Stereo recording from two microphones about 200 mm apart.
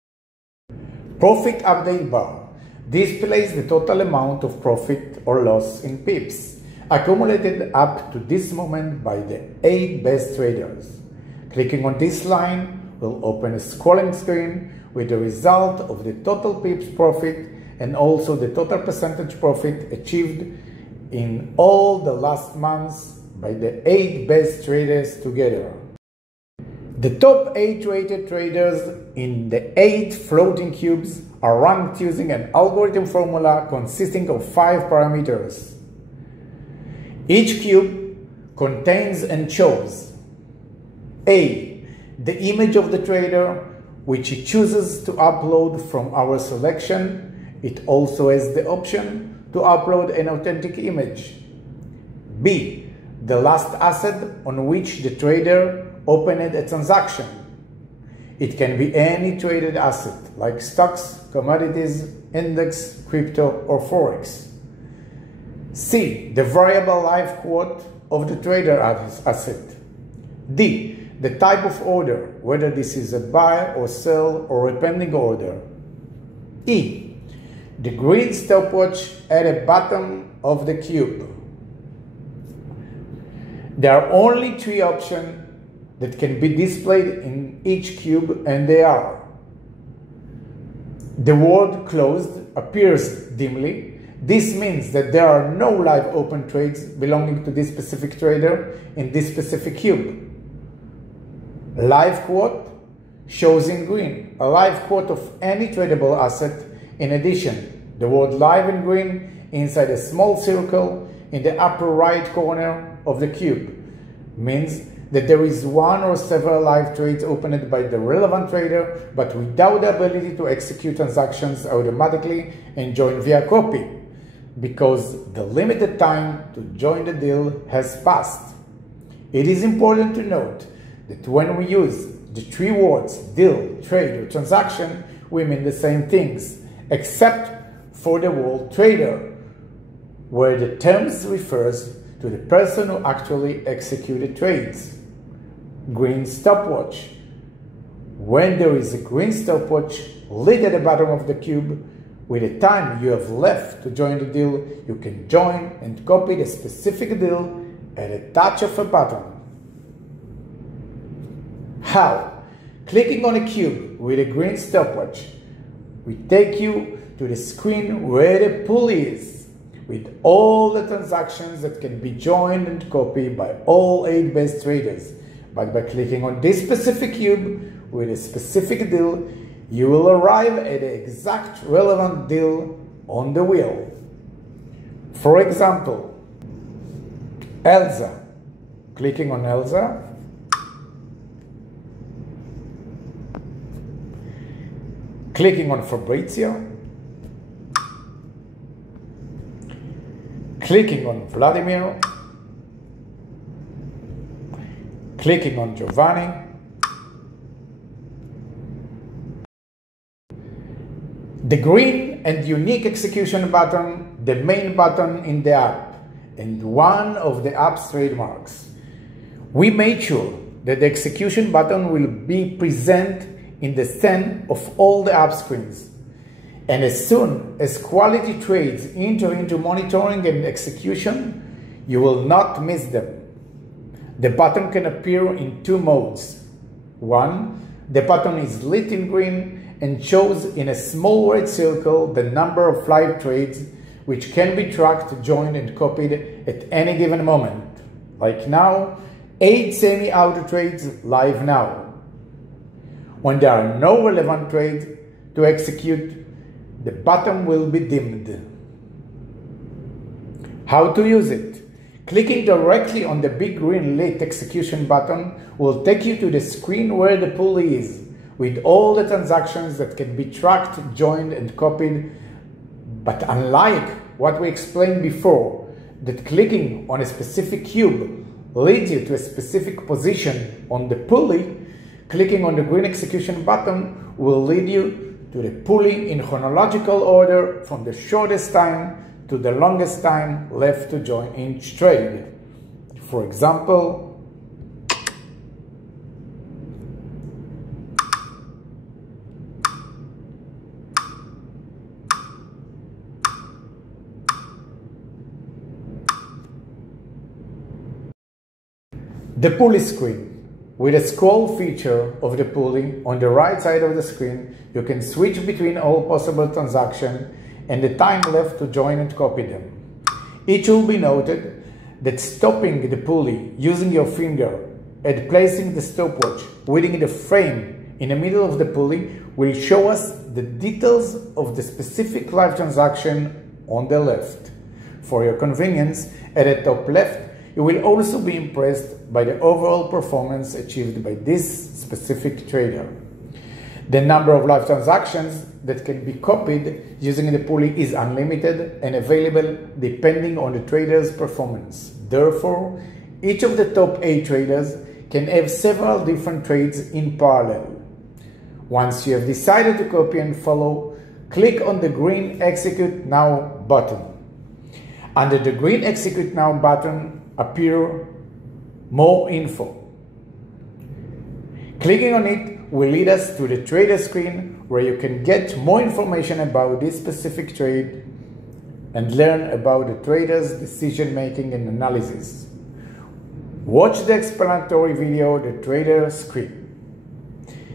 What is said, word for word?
Profit update bar displays the total amount of profit or loss in pips accumulated up to this moment by the eight best traders. Clicking on this line will open a scrolling screen with the result of the total pips profit and also the total percentage profit achieved in all the last months by the eight best traders together. The top eight rated traders in the eight floating cubes are ranked using an algorithm formula consisting of five parameters. Each cube contains and shows A. The image of the trader, which he chooses to upload from our selection. It also has the option to upload an authentic image. B. The last asset on which the trader opened a transaction. It can be any traded asset like stocks, commodities, index, crypto, or forex. C. The variable live quote of the trader asset. D. The type of order, whether this is a buy or sell or a pending order. E. The green stopwatch at the bottom of the cube. There are only three options that can be displayed in each cube, and they are: the word closed appears dimly. This means that there are no live open trades belonging to this specific trader in this specific cube. Live quote shows in green, a live quote of any tradable asset. In addition, the word live in green inside a small circle in the upper right corner of the cube means that there is one or several live trades opened by the relevant trader, but without the ability to execute transactions automatically and join via copy, because the limited time to join the deal has passed. It is important to note that when we use the three words deal, trade, or transaction, we mean the same things, except for the word trader, where the terms refers to the person who actually executed trades. Green stopwatch. When there is a green stopwatch lit at the bottom of the cube, with the time you have left to join the deal, you can join and copy the specific deal at a touch of a button. How? Clicking on a cube with a green stopwatch will take you to the screen where the pool is, with all the transactions that can be joined and copied by all eight best traders. But by clicking on this specific cube with a specific deal, you will arrive at the exact relevant deal on the wheel. For example, Elsa. Clicking on Elsa, clicking on Fabrizio, clicking on Vladimir, clicking on Giovanni, The green and unique execution button, the main button in the app, and one of the app's trademarks. We made sure that the execution button will be present in the center of all the app screens. And as soon as quality trades enter into monitoring and execution, you will not miss them. The button can appear in two modes. One, the button is lit in green and shows in a small red circle the number of live trades which can be tracked, joined and copied at any given moment. Like now, eight semi-auto trades live now. When there are no relevant trades to execute, the button will be dimmed. How to use it? Clicking directly on the big green lit execution button will take you to the screen where the pool is, with all the transactions that can be tracked, joined and copied. But unlike what we explained before, that clicking on a specific cube leads you to a specific position on the pulley, clicking on the green execution button will lead you to the pulley in chronological order from the shortest time to the longest time left to join each trade. For example, the pulley screen. With a scroll feature of the pulley on the right side of the screen, you can switch between all possible transactions and the time left to join and copy them. It should be noted that stopping the pulley using your finger and placing the stopwatch within the frame in the middle of the pulley will show us the details of the specific live transaction on the left. For your convenience, at the top left, you will also be impressed by the overall performance achieved by this specific trader. The number of live transactions that can be copied using the pulley is unlimited and available depending on the trader's performance. Therefore, each of the top eight traders can have several different trades in parallel. Once you have decided to copy and follow, click on the green Execute Now button. Under the green Execute Now button appear more info. Clicking on it will lead us to the trader screen where you can get more information about this specific trade and learn about the trader's decision making and analysis. Watch the explanatory video on the trader screen.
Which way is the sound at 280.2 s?
25° left (ahead or behind).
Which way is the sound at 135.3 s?
20° left (ahead or behind).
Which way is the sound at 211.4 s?
30° left (ahead or behind).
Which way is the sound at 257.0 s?
30° left (ahead or behind).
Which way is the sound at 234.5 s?
15° left (ahead or behind).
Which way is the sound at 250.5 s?
15° left (ahead or behind).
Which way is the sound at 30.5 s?
25° left (ahead or behind).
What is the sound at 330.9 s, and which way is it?
A man's voice, 30° left (ahead or behind).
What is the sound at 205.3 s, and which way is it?
Speech, 25° left (ahead or behind).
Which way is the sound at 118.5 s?
15° left (ahead or behind).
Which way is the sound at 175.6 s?
30° left (ahead or behind).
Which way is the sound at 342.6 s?
20° left (ahead or behind).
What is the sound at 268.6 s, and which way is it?
Speech, 25° left (ahead or behind).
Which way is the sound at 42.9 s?
15° left (ahead or behind).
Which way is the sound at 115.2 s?
20° left (ahead or behind).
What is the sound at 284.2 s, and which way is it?
A man's voice, 30° left (ahead or behind).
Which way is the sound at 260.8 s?
10° left (ahead or behind).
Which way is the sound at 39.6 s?
30° left (ahead or behind).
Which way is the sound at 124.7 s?
25° left (ahead or behind).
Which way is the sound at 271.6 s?
15° left (ahead or behind).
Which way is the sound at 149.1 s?
15° left (ahead or behind).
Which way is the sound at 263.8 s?
10° left (ahead or behind).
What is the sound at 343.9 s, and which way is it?
Speech, 15° left (ahead or behind).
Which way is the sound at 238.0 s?
30° left (ahead or behind).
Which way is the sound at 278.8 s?
15° left (ahead or behind).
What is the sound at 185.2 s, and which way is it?
A man's voice, 25° left (ahead or behind).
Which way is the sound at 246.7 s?
30° left (ahead or behind).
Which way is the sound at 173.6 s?
15° left (ahead or behind).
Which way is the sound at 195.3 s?
30° left (ahead or behind).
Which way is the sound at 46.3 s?
35° left (ahead or behind).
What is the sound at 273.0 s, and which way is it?
Speech, 30° left (ahead or behind).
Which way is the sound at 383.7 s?
10° left (ahead or behind).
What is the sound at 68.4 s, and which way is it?
Speech, 20° left (ahead or behind).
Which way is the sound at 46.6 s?
15° left (ahead or behind).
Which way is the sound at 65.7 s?
15° left (ahead or behind).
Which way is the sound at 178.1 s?
15° left (ahead or behind).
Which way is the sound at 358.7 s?
20° left (ahead or behind).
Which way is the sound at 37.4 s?
30° left (ahead or behind).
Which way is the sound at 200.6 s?
30° left (ahead or behind).